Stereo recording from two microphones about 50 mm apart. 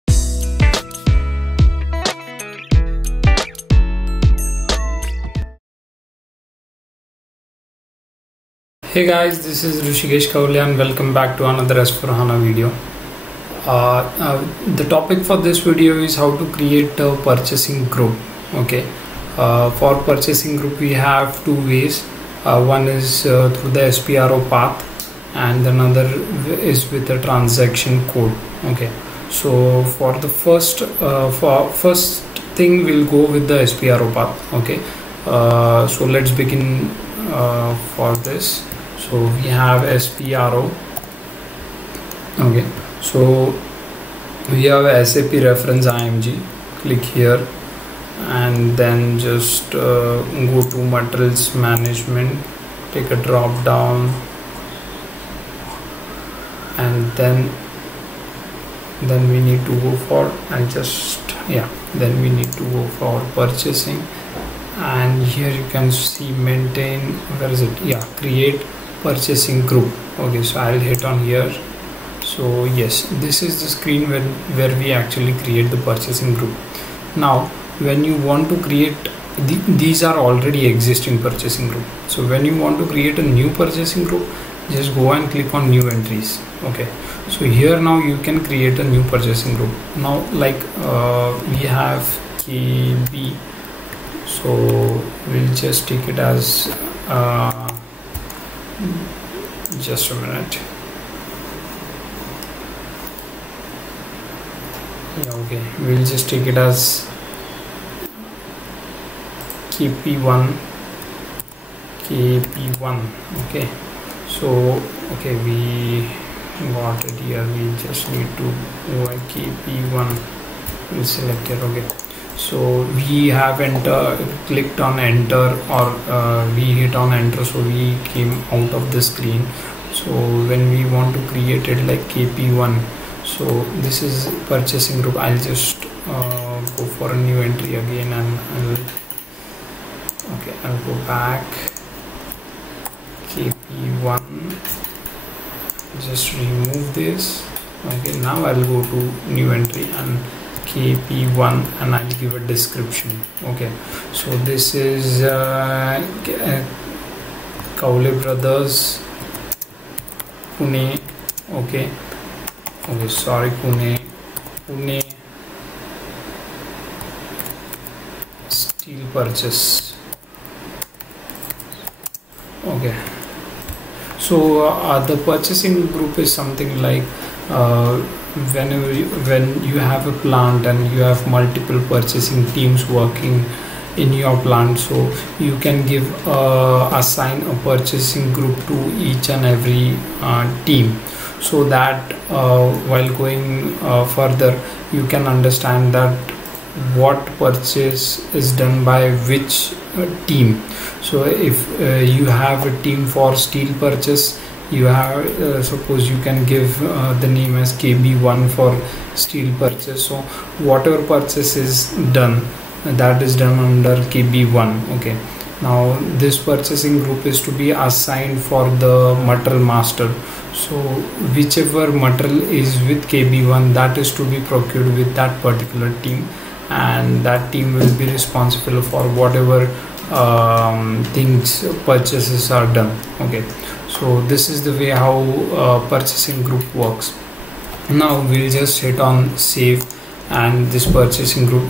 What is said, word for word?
Hey guys, this is Rishikesh Kaulya and welcome back to another S four HANA video. Uh, uh, the topic for this video is how to create a purchasing group. Okay, uh, for purchasing group we have two ways. Uh, one is uh, through the S P R O path and another is with the transaction code. Okay, so for the first uh, for first thing we'll go with the S P R O path. Okay, uh, so let's begin uh, for this. So we have S P R O. Okay, so we have a S A P reference I M G. Click here and then just uh, go to materials management, take a drop down and then then we need to go for and just yeah then we need to go for purchasing, and here you can see maintain, where is it, yeah create purchasing group. Okay, so I'll hit on here. So yes, this is the screen where, where we actually create the purchasing group. Now when you want to create the, these are already existing purchasing group, so when you want to create a new purchasing group, just go and click on new entries. Okay, so here now you can create a new purchasing group. Now like uh, we have K B, so we'll just take it as uh, just a minute. Yeah, okay, we'll just take it as K P one, K P one. Okay, so okay, we got it here. We just need to go K P one. We'll select it. Okay, so we have enter clicked on enter, or uh, we hit on enter, so we came out of the screen. So when we want to create it like K P one, so this is purchasing group. I'll just uh, go for a new entry again and I'll okay I'll go back K P one, just remove this. Okay, now I'll go to new entry and K P one and I'll give a description. Okay, so this is uh, Kaule Brothers, Pune. Okay, okay, sorry, Pune, Pune steel purchase. Okay, so uh, the purchasing group is something like uh, whenever you, when you have a plant and you have multiple purchasing teams working in your plant, so you can give uh, assign a purchasing group to each and every uh, team, so that uh, while going uh, further you can understand that what purchase is done by which uh, team. So if uh, you have a team for steel purchase, you have uh, suppose you can give uh, the name as K B one for steel purchase. So whatever purchase is done, that is done under K B one. Okay, now this purchasing group is to be assigned for the material master. So whichever material is with K B one, that is to be procured with that particular team, and that team will be responsible for whatever um, things purchases are done. Okay, so this is the way how uh, purchasing group works. Now we'll just hit on save and this purchasing group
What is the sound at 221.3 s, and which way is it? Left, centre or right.
Speech, centre.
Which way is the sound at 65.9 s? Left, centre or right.
Centre.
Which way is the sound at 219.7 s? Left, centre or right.
Centre.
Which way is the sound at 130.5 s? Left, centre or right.
Centre.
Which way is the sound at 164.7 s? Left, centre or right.
Right.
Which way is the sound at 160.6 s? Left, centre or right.
Centre.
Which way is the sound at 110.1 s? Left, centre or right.
Centre.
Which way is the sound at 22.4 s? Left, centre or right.
Centre.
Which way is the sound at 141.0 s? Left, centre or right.
Centre.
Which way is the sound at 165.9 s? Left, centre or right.
Right.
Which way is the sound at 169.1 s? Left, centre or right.
Centre.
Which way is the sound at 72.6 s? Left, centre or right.
Centre.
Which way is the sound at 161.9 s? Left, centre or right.
Right.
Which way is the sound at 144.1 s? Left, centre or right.
Right.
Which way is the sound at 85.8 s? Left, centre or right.
Centre.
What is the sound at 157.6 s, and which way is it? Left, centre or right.
Mantra, centre.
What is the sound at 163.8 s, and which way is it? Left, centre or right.
Speech, centre.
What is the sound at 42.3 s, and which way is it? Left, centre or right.
Speech, centre.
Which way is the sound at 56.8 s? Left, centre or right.
Centre.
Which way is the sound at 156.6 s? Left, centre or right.
Right.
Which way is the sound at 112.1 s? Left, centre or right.
Centre.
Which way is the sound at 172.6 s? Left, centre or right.
Centre.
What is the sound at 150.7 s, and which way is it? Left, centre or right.
Speech, centre.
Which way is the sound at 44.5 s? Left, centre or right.
Centre.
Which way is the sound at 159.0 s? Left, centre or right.
Right.